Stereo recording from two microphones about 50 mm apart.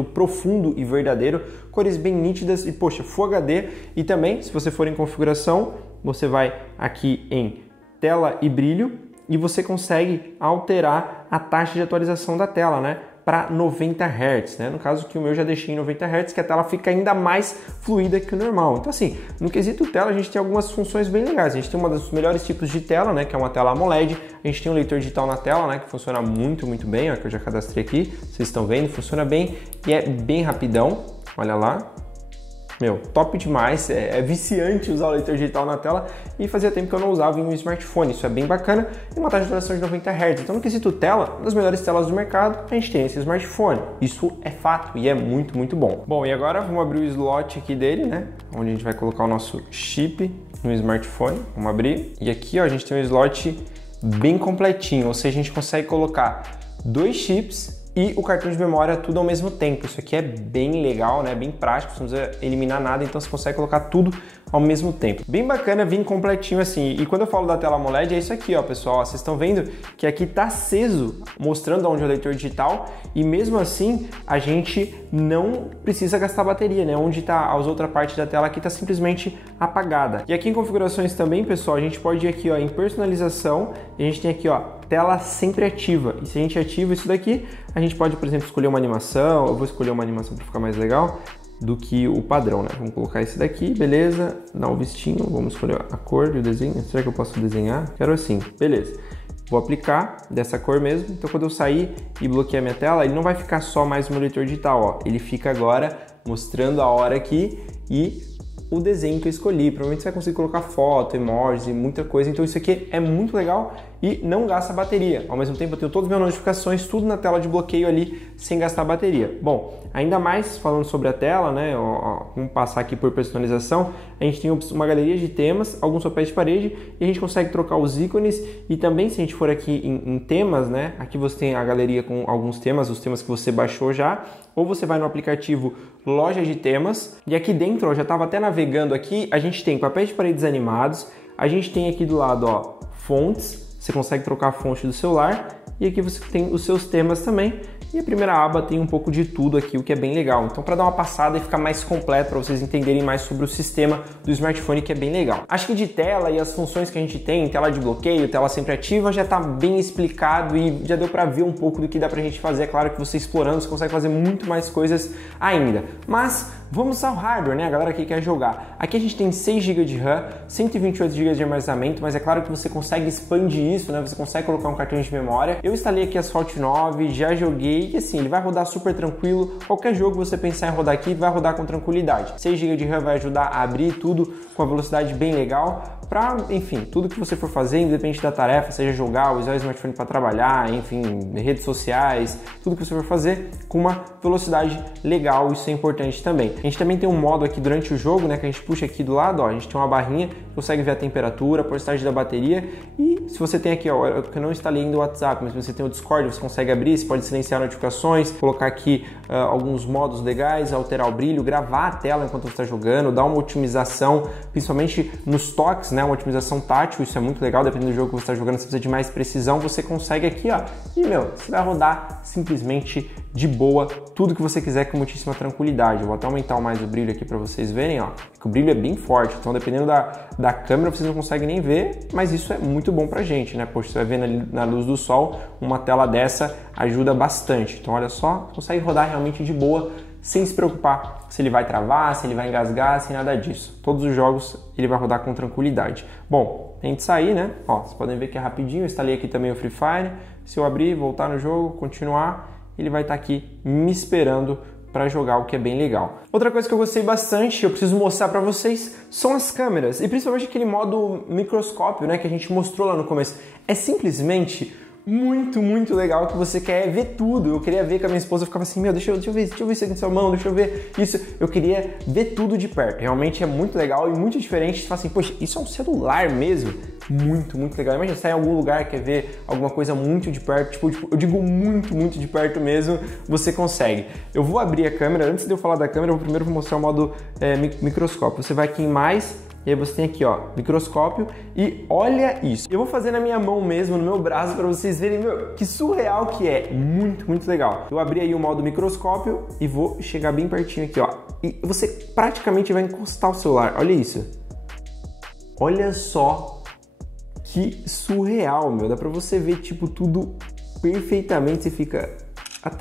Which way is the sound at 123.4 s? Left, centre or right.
Left.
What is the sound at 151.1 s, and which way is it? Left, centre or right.
Speech, left.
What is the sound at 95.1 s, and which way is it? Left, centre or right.
Speech, centre.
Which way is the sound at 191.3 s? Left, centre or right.
Left.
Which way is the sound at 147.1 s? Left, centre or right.
Centre.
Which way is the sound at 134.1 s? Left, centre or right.
Centre.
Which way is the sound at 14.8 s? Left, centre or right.
Left.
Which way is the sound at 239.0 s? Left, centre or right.
Centre.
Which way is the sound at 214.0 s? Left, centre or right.
Left.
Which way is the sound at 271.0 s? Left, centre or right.
Left.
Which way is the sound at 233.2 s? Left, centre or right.
Left.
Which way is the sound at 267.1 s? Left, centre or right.
Left.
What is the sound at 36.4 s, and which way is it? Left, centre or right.
Speech, left.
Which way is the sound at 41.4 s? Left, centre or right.
Left.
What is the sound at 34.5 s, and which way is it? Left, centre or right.
Speech, left.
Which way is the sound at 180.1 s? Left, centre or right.
Left.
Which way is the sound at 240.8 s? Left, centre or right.
Left.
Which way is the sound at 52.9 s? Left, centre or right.
Centre.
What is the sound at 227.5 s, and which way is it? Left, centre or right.
Speech, left.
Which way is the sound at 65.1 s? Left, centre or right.
Centre.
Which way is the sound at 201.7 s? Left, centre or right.
Left.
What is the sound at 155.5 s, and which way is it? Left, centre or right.
Speech, left.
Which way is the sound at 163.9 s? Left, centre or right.
Left.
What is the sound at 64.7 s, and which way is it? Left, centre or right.
Speech, left.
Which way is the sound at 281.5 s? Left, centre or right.
Left.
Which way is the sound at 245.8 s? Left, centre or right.
Left.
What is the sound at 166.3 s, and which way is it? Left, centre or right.
Speech, left.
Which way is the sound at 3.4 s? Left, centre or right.
Centre.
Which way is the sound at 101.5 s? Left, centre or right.
Centre.